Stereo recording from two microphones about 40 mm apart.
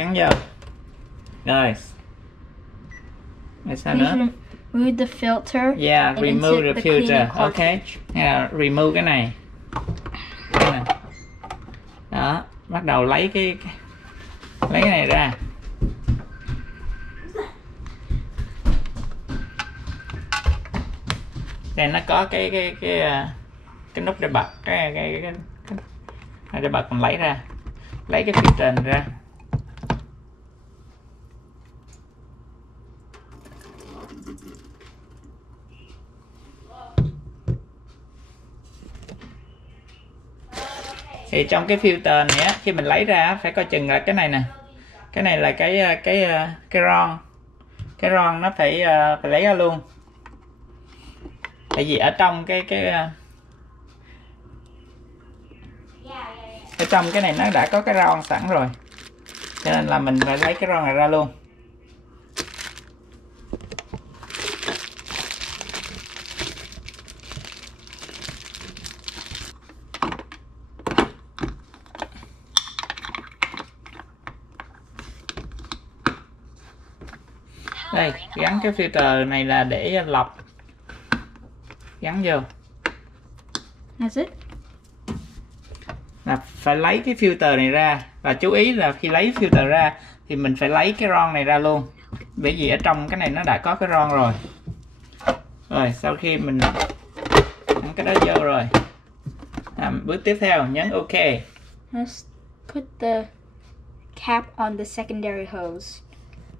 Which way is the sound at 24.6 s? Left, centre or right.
Right.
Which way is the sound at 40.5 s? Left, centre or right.
Centre.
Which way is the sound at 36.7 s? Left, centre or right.
Centre.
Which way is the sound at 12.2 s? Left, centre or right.
Right.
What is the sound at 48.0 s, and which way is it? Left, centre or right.
Speech, right.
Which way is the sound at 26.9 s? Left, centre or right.
Right.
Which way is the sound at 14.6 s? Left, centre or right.
Centre.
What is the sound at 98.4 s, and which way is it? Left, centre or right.
Speech, right.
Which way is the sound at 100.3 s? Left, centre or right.
Right.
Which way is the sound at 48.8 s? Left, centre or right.
Right.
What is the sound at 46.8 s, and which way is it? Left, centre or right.
Chopping, right.